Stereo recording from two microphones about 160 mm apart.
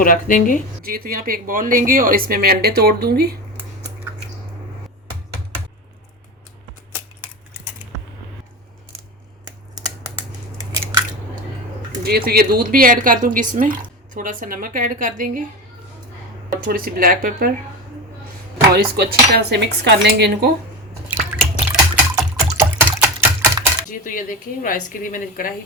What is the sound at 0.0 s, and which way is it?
Speech, 60° left (ahead or behind).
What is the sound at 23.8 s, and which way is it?
Speech, 60° left (ahead or behind).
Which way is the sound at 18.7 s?
90° right.